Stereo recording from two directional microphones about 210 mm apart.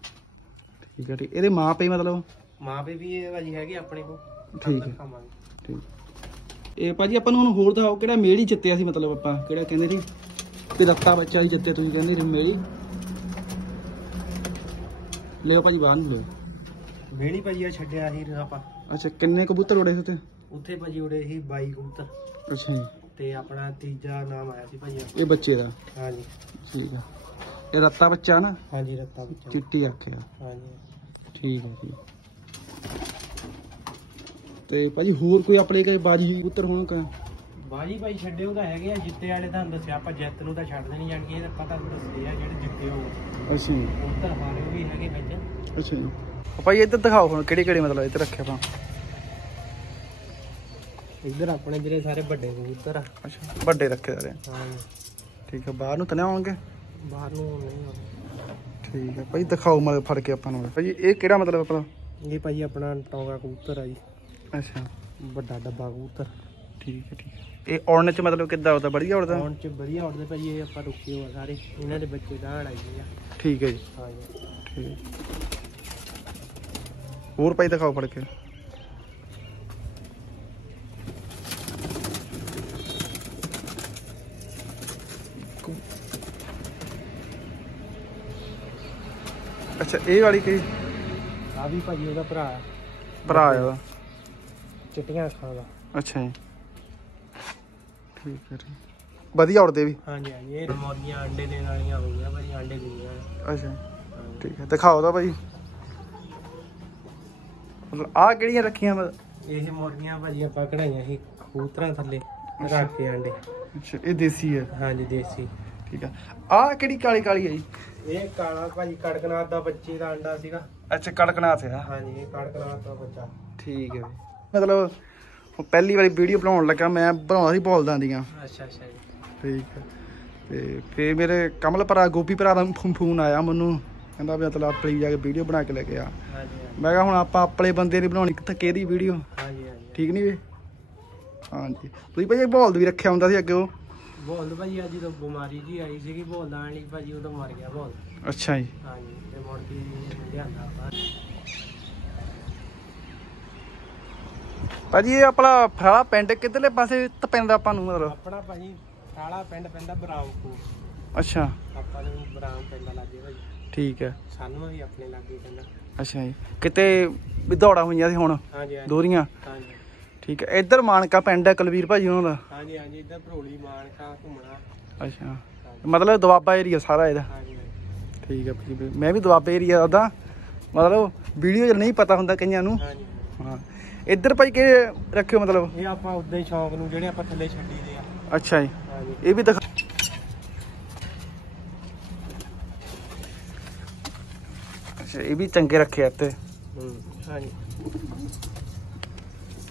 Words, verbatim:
ठीक है ठीक ये मापे मतलब मापे भी भाजी है अपने को ठीक है ठीक ਇਹ ਭਾਜੀ ਆਪਾਂ ਨੂੰ ਹੁਣ ਹੋਰ ਦਿਖਾਓ ਕਿਹੜਾ ਮੇਲ ਹੀ ਜਿੱਤਿਆ ਸੀ ਮਤਲਬ ਆਪਾਂ ਕਿਹੜਾ ਕਹਿੰਦੇ ਸੀ ਤੇ ਰੱਤਾ ਬੱਚਾ ਹੀ ਜਿੱਤਿਆ ਤੁਸੀਂ ਕਹਿੰਦੇ ਸੀ ਮੇਲ ਹੀ ਲਿਓ ਭਾਜੀ ਬਾਹਰ ਨੂੰ ਲਿਓ ਮੇਲ ਹੀ ਭਾਜੀ ਆ ਛੱਡਿਆ ਸੀ ਆਪਾਂ ਅੱਛਾ ਕਿੰਨੇ ਕਬੂਤਰ ਉੜੇ ਸੀ ਉੱਥੇ ਉੱਥੇ ਭਾਜੀ ਉੜੇ ਸੀ ਬਾਈ ਕਬੂਤਰ ਅੱਛਾ ਜੀ ਤੇ ਆਪਣਾ ਤੀਜਾ ਨਾਮ ਆਇਆ ਸੀ ਭਾਜੀ ਇਹ ਬੱਚੇ ਦਾ ਹਾਂਜੀ ਠੀਕ ਆ ਇਹ ਰੱਤਾ ਬੱਚਾ ਨਾ ਹਾਂਜੀ ਰੱਤਾ ਬੱਚਾ ਚਿੱਟੀ ਆਖਿਆ ਹਾਂਜੀ ਠੀਕ ਹੈ ਜੀ ਤੇ ਭਾਜੀ ਹੋਰ ਕੋਈ ਆਪਣੇ ਕੇ ਬਾਜੀ ਕਬੂਤਰ ਹੋਣ ਕਾ ਬਾਜੀ ਭਾਈ ਛੱਡੇ ਉਹ ਤਾਂ ਹੈਗੇ ਆ ਜਿੱਤੇ ਵਾਲੇ ਤੁਹਾਨੂੰ ਦੱਸਿਆ ਆਪਾਂ ਜਿੱਤ ਨੂੰ ਤਾਂ ਛੱਡ ਦੇਣੀ ਜਾਣਗੇ ਇਹ ਤਾਂ ਪਤਾ ਤੁਹਾਨੂੰ ਦੱਸਿਆ ਆ ਜਿਹੜੇ ਜਿੱਤੇ ਹੋ ਅੱਛਾ ਕਬੂਤਰ ਹਾਰੇ ਵੀ ਹੈਗੇ ਵਿੱਚ ਅੱਛਾ ਜੀ ਭਾਈ ਇੱਧਰ ਦਿਖਾਓ ਹੁਣ ਕਿਹੜੇ ਕਿਹੜੇ ਮਤਲਬ ਇੱਧਰ ਰੱਖਿਆ ਆਪਾਂ ਇੱਧਰ ਆਪਣੇ ਜਿਹੜੇ ਸਾਰੇ ਵੱਡੇ ਕਬੂਤਰ ਆ ਅੱਛਾ ਵੱਡੇ ਰੱਖੇ ਸਾਰੇ ਹਾਂ ਠੀਕ ਹੈ ਬਾਹਰ ਨੂੰ ਤਾਂ ਨਹੀਂ ਆਉਣਗੇ ਬਾਹਰ ਨੂੰ ਨਹੀਂ ਆਉਣਗੇ ਠੀਕ ਹੈ ਭਾਈ ਦਿਖਾਓ ਮਤਲਬ ਫੜ ਕੇ ਆਪਾਂ ਨੂੰ ਭਾਜੀ ਇਹ ਕਿਹੜਾ ਮਤਲਬ ਆਪਣਾ ਇਹ ਭਾਜੀ ਆਪਣਾ ਟੌਂਗਾ ਕਬੂਤਰ ਆ ਜੀ अच्छा बड़ा डब्बा कबूतर ठीक है ठीक है ये उड़ने च मतलब किद्दां उड़दा बढ़िया उड़दा उड़न च बढ़िया उड़दे भाई ये ਆਪਾਂ रुके हो सारे इन्हां दे बच्चे दाड़ आई गए ठीक है जी हां जी ठीक और भाई दिखाओ फड़ के अच्छा ये वाली की आ भी भाई ओदा भरा भरा है ओदा चिट्टियां अखां दा अच्छा जी ठीक है ठीक बढ़िया उड़दे भी हां जी हां ये मोरियां अंडे देने वालियां हो गया भाई अंडे दिए अच्छा ठीक है दिखाओ दा भाई मतलब आ केड़ियां रखियां ਇਹ ਮੁਰਗੀਆਂ ਭਾਜੀ ਆਪਾਂ ਕਢਾਈਆਂ ਸੀ ਕਬੂਤਰਾਂ ਥੱਲੇ ਰੱਖ ਕੇ ਅੰਡੇ ਅੱਛਾ ਇਹ ਦੇਸੀ ਹੈ ਹਾਂਜੀ ਦੇਸੀ ਠੀਕ ਆ ਆ ਕਿਹੜੀ ਕਾਲੀ ਕਾਲੀ ਹੈ ਜੀ ਇਹ ਕਾਲਾ ਭਾਜੀ ਕੜਕਨਾਥ ਦਾ ਬੱਚੇ ਦਾ ਅੰਡਾ ਸੀਗਾ ਅੱਛਾ ਕੜਕਨਾਥ ਹੈ ਹਾਂਜੀ ਇਹ ਕੜਕਨਾਥ ਦਾ ਬੱਚਾ ਠੀਕ ਹੈ मतलब पहली वाली वीडियो बनाने लगा मैं बनाना सी बोलदा दियां अच्छा अच्छा ठीक है ते फिर मेरे कमल भरा गोपी भरा दा फोन आया मैनू कहंदा मतलब अपनी जाके वीडियो बना के लेके आ हां जी मैं कहा हुण आपां अपने बंदे दी बनाउणी कित्थे केदी वीडियो हां जी हां जी ठीक नहीं वे हां जी तुसीं भाई बोलद भी रखिया हुंदा सी अगे ओ बोलद भाई अज तो बीमारी जी आई सी कि बोलद आण लई भाजी उदों मर गया बोलद अच्छा जी हां जी ते मुड़ के लिआंदा बाहर भाजी ये अपना फराला पिंड किधरले पासे पैंदा आपां नूं मतलब अपना भाजी फराला पिंड पैंदा बरामपुर अच्छा आपां नूं बराम पैंदा लागे भाई ठीक है सानू भी अपने लागे पैंदा अच्छा जी किते दौड़ा होईयां सी हुण हां जी दोहरियां हां जी ठीक है इधर मानका पिंड है कुलवीर भाजी उन्हां दा हां जी हां जी इधर भरोली मानका घुमना अच्छा मतलब दुआबा एरिया सारा इहदा हां जी ठीक है भाई मैं भी दुआबा एरिया दा मतलब वीडियो च नहीं पता हुंदा कईयां नूं हां जी हां इधर भाई के रखियो मतलब ये आपा उद्दां ही शौक नूं जेहड़े आपा थल्ले छड्डी दे आ अच्छा जी हां जी ये भी दिखा अच्छा ये भी चंगे रखे इत्ते हां जी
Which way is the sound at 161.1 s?
5° left (ahead or behind).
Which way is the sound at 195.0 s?
10° left (ahead or behind).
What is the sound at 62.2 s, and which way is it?
Speech, 15° right (ahead or behind).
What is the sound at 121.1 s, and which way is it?
Speech, 5° left (ahead or behind).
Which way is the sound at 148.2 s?
5° left (ahead or behind).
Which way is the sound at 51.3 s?
25° right (ahead or behind).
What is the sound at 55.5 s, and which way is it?
Speech, 10° left (ahead or behind).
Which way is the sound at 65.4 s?
10° right (ahead or behind).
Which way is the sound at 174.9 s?
5° left (ahead or behind).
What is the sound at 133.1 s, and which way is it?
Speech, 5° left (ahead or behind).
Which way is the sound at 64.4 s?
5° left (ahead or behind).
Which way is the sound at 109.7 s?
15° right (ahead or behind).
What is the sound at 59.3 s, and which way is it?
Speech, 10° left (ahead or behind).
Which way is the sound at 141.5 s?
5° left (ahead or behind).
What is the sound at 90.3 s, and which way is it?
Vehicle, 50° left (ahead or behind).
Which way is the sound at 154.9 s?
15° left (ahead or behind).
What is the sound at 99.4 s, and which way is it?
Speech, 15° left (ahead or behind).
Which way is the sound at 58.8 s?
15° left (ahead or behind).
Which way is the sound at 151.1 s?
50° left (ahead or behind).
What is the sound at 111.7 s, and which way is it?
A man's voice, 15° right (ahead or behind).